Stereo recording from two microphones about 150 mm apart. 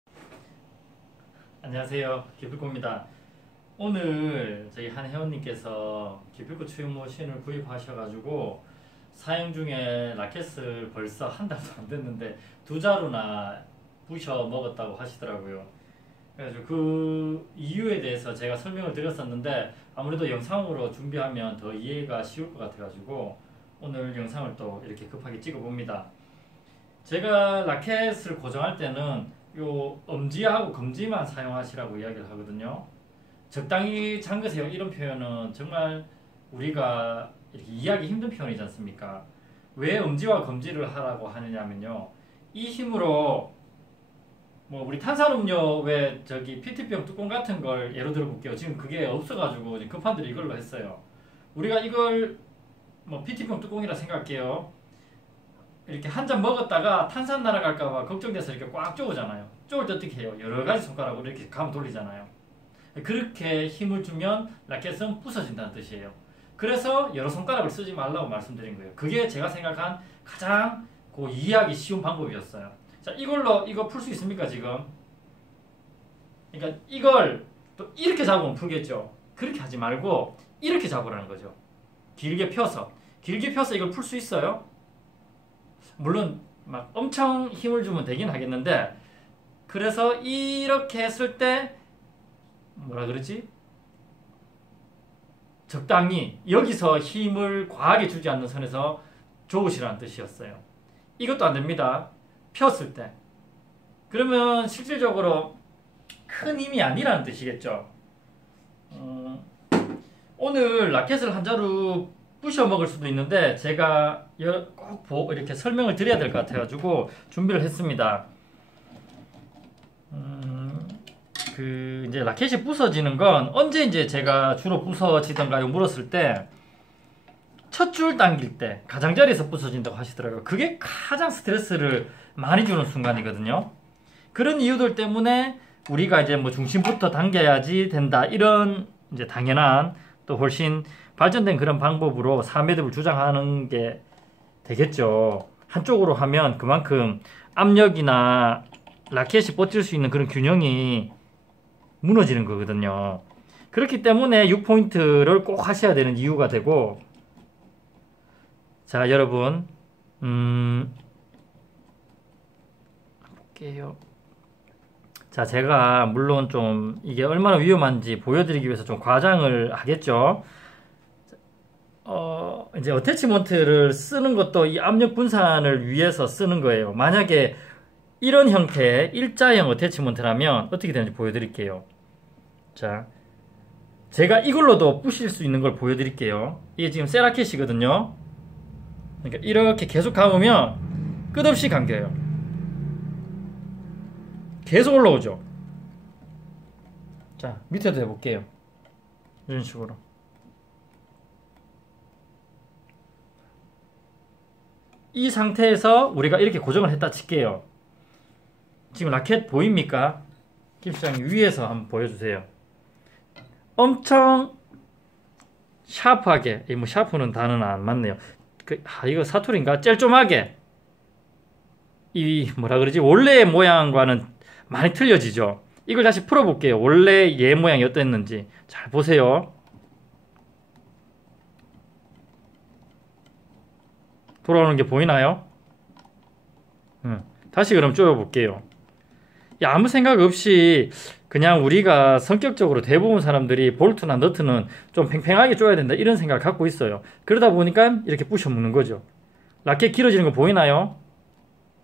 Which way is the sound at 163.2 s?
5° right (ahead or behind).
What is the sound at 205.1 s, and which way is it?
Speech, 25° right (ahead or behind).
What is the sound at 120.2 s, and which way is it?
Cutlery, 5° right (ahead or behind).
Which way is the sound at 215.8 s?
5° right (ahead or behind).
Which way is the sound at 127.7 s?
5° left (ahead or behind).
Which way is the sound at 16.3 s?
Centre (ahead or behind).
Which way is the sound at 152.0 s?
20° right (ahead or behind).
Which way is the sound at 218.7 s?
Centre (ahead or behind).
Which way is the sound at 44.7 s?
5° left (ahead or behind).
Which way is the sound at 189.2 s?
Centre (ahead or behind).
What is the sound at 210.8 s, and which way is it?
Speech, 25° left (ahead or behind).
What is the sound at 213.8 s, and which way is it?
Speech, 15° left (ahead or behind).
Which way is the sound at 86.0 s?
Centre (ahead or behind).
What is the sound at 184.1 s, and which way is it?
Speech, 15° right (ahead or behind).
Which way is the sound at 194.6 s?
Centre (ahead or behind).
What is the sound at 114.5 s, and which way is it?
Cutlery, 5° right (ahead or behind).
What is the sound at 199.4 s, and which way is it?
Speech, 20° left (ahead or behind).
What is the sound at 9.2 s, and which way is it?
Speech, centre (ahead or behind).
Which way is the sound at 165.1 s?
15° right (ahead or behind).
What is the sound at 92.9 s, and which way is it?
Speech, centre (ahead or behind).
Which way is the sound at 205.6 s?
Centre (ahead or behind).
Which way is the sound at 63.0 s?
Centre (ahead or behind).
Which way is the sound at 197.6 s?
30° left (ahead or behind).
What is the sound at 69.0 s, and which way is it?
Speech, centre (ahead or behind).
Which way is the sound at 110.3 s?
5° right (ahead or behind).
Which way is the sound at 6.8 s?
Centre (ahead or behind).